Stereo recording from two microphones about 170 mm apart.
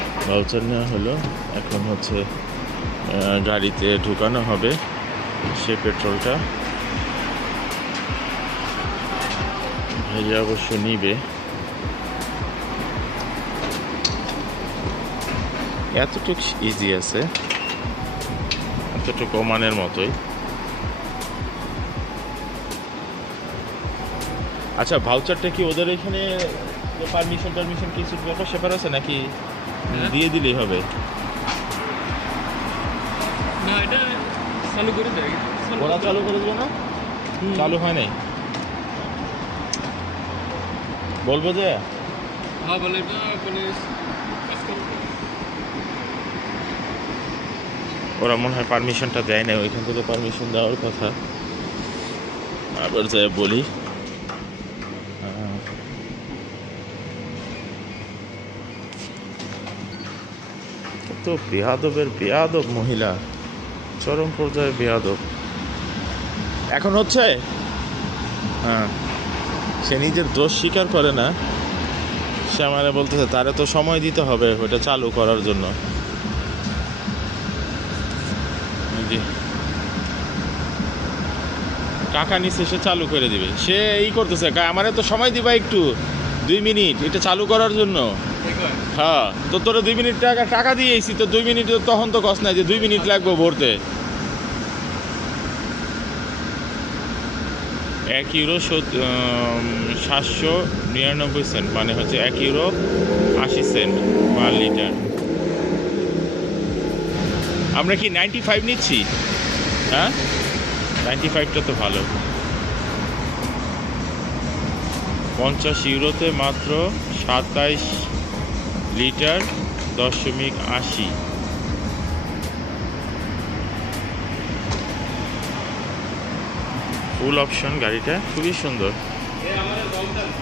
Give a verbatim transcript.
Voucher নেওয়া হলো, এখন হচ্ছে গাড়িতে ঢুকানো হবে সে পেট্রোলটা। ভাইয়া অবশ্য নিবে। এতটুক ইজি আছে, এতটুকু ওমানের মতোই। আচ্ছা, ভাউচারটা কি ওদের এখানে পারমিশন টারমিশন কিছু ব্যাপার স্যাপার আছে নাকি দিয়ে দিলেই হবে? না, এটা চালু করে দেয়। ওরা চালু করে দেবে না? চালু হয় নাই বলবো যে? হ্যাঁ বলে, এটা ওরা মনে হয় পারমিশনটা দেয় না, ওইখান থেকে পারমিশন দেওয়ার কথা। আবার যাই বলি, তো বেয়াদবের বেয়াদব মহিলা, চরম পর্যায়ে বেয়াদব। এখন হচ্ছে হ্যাঁ, সে নিজের দোষ স্বীকার করে না, সে আমারে বলতেছে তারে তো সময় দিতে হবে ওটা চালু করার জন্য। কাকা নিচে সে চালু করে দিবে, সে এই করতেছে আমারে তো সময় দিবা একটু দুই মিনিট এটা চালু করার জন্য। হ্যাঁ, তো তোরা দুই মিনিট টাকা টাকা দিয়েছি, তো দুই মিনিট তখন তো কষ্ট নাই যে দুই মিনিট লাগবে ভরতে। এক ইউরো সাতশো নিরানব্বই সেন্ট, মানে হচ্ছে এক ইউরো আশি সেন্ট পার লিটার। আমরা কি নাইনটি ফাইভ নিচ্ছি? হ্যাঁ, নাইনটি ফাইভটা তো ভালো। পঞ্চাশ ইউরোতে মাত্র সাতাইশ লিটার দশমিক আশি। ফুল অপশন গাড়িটা, খুবই সুন্দর।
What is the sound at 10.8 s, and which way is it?
Speech, 15° left (ahead or behind).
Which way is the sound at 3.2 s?
35° right (ahead or behind).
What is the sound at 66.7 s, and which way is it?
Speech, 20° right (ahead or behind).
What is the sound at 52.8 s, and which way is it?
Speech, 35° right (ahead or behind).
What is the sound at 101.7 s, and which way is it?
A man's voice, 5° right (ahead or behind).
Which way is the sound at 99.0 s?
5° right (ahead or behind).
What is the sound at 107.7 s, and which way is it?
Speech, centre (ahead or behind).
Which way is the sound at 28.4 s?
40° right (ahead or behind).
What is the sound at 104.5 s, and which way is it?
Speech, 45° right (ahead or behind).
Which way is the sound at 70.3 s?
35° right (ahead or behind).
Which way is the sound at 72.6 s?
40° right (ahead or behind).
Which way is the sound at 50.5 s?
40° right (ahead or behind).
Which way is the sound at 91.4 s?
5° left (ahead or behind).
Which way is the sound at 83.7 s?
5° left (ahead or behind).